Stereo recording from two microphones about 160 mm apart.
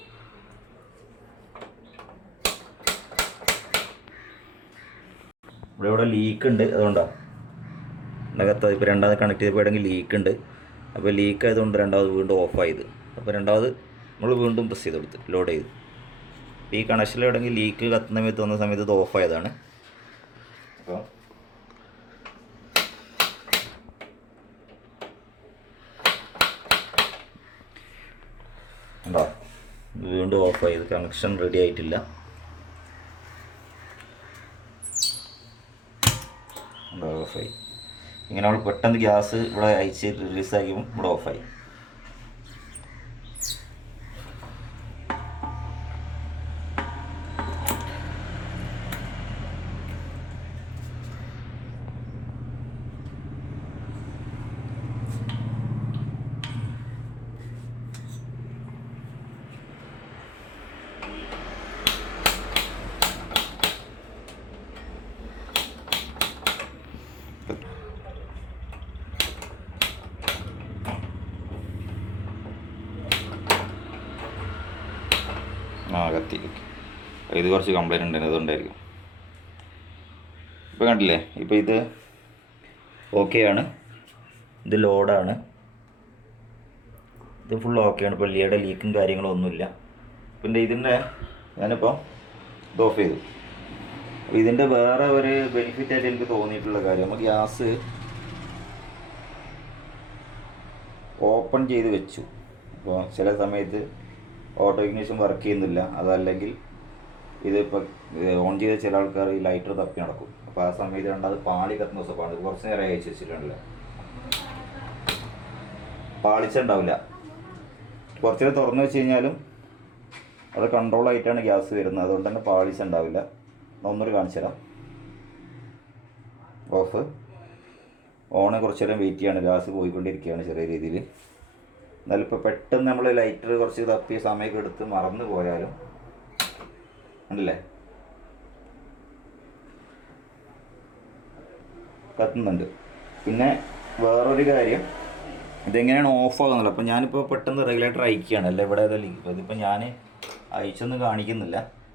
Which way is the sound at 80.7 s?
55° right (ahead or behind).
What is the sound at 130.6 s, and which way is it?
Speech, 65° right (ahead or behind).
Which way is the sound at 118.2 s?
75° right (ahead or behind).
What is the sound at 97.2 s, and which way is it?
Speech, 60° right (ahead or behind).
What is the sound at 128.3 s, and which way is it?
Speech, 85° right.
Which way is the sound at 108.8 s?
65° right (ahead or behind).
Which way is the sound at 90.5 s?
50° right (ahead or behind).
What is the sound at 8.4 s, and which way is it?
Speech, 90° right.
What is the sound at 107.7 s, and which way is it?
Speech, 60° right (ahead or behind).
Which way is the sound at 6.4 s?
70° right (ahead or behind).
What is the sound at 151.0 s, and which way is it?
Speech, 20° right (ahead or behind).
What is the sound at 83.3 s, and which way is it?
Speech, 55° right (ahead or behind).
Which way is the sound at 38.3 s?
25° right (ahead or behind).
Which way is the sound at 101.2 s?
75° right (ahead or behind).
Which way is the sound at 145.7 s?
90° right.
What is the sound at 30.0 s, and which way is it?
Speech, 90° right.